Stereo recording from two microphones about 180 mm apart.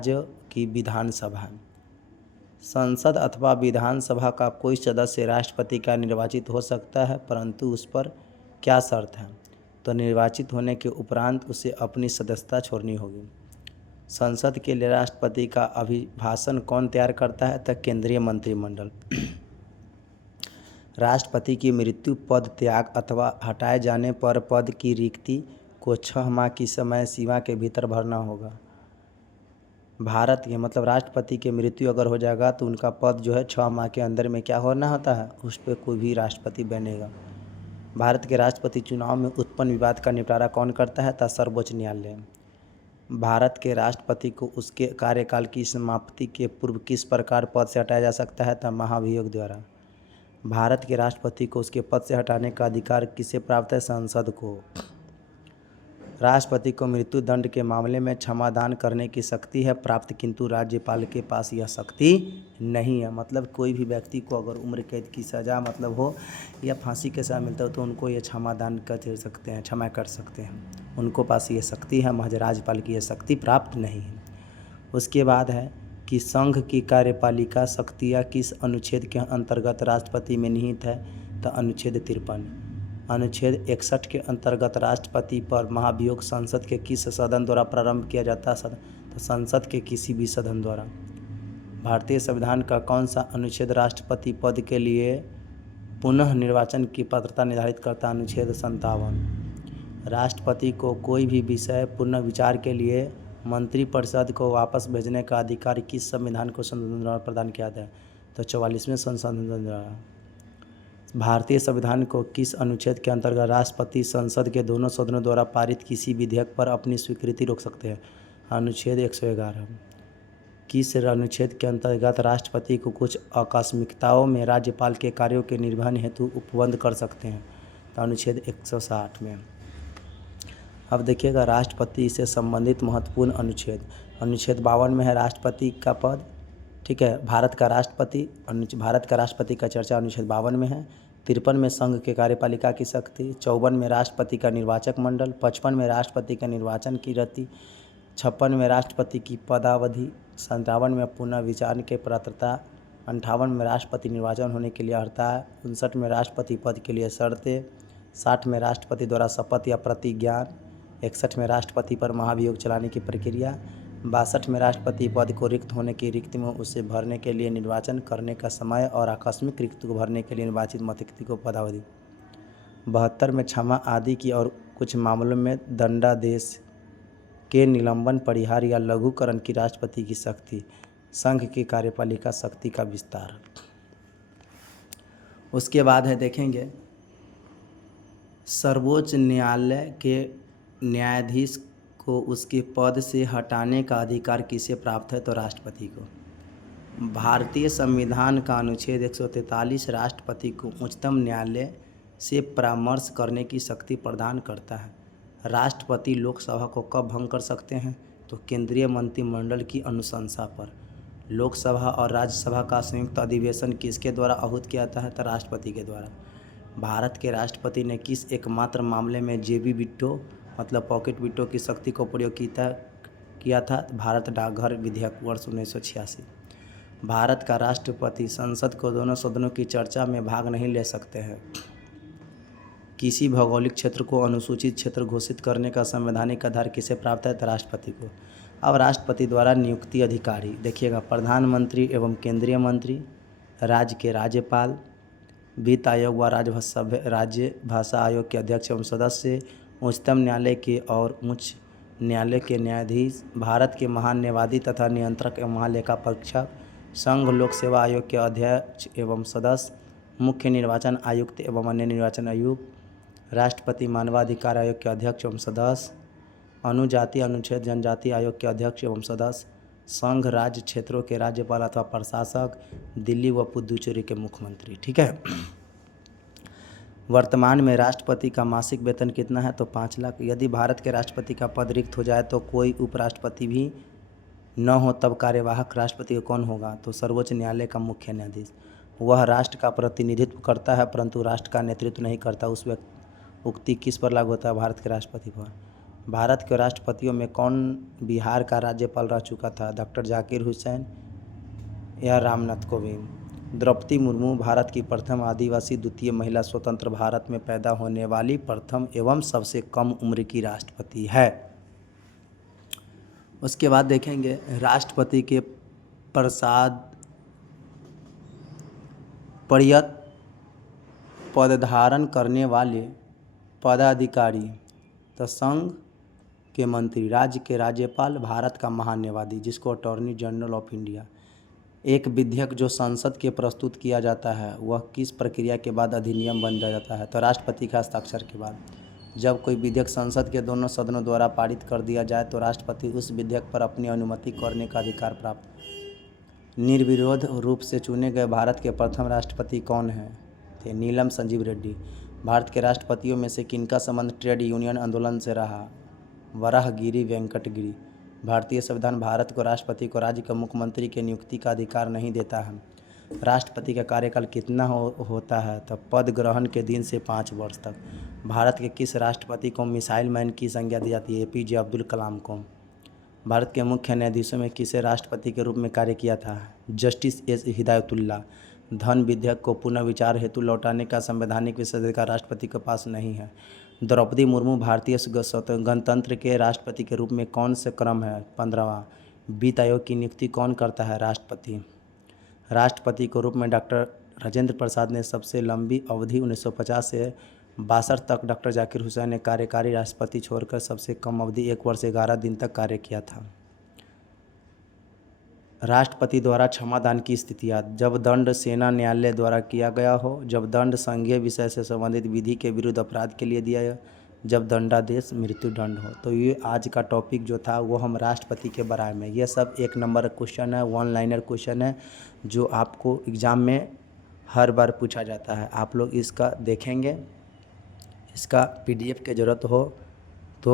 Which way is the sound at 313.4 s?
50° left (ahead or behind).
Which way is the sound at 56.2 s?
40° left (ahead or behind).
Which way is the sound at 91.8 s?
40° left (ahead or behind).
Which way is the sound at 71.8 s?
45° left (ahead or behind).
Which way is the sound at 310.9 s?
45° left (ahead or behind).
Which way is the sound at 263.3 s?
45° left (ahead or behind).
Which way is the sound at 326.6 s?
25° left (ahead or behind).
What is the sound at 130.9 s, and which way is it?
Speech, 35° left (ahead or behind).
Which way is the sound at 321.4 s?
30° left (ahead or behind).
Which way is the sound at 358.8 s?
30° left (ahead or behind).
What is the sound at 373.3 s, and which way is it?
Speech, 40° left (ahead or behind).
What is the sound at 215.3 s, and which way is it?
Speech, 50° left (ahead or behind).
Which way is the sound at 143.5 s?
30° left (ahead or behind).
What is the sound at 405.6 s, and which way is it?
A man's voice, 40° left (ahead or behind).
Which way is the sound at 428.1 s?
50° left (ahead or behind).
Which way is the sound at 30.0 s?
35° left (ahead or behind).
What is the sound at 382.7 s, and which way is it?
A man's voice, 40° left (ahead or behind).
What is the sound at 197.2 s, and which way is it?
Speech, 50° left (ahead or behind).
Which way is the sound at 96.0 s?
35° left (ahead or behind).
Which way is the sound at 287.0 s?
45° left (ahead or behind).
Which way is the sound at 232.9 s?
45° left (ahead or behind).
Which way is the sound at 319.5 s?
45° left (ahead or behind).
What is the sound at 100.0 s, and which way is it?
Speech, 40° left (ahead or behind).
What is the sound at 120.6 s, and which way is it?
Speech, 40° left (ahead or behind).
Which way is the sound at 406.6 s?
40° left (ahead or behind).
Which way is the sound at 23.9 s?
35° left (ahead or behind).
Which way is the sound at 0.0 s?
35° left (ahead or behind).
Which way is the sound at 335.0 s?
30° left (ahead or behind).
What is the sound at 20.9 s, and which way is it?
Speech, 35° left (ahead or behind).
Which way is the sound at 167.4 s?
40° left (ahead or behind).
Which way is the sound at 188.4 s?
50° left (ahead or behind).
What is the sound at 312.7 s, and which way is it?
Scissors, 45° left (ahead or behind).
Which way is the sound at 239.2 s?
45° left (ahead or behind).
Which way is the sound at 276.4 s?
50° left (ahead or behind).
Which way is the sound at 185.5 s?
50° left (ahead or behind).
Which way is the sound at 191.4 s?
50° left (ahead or behind).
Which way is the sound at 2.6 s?
35° left (ahead or behind).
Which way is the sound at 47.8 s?
35° left (ahead or behind).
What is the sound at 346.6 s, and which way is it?
Speech, 30° left (ahead or behind).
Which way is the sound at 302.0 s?
35° left (ahead or behind).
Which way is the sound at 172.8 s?
35° left (ahead or behind).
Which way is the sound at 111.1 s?
40° left (ahead or behind).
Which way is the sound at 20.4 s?
30° left (ahead or behind).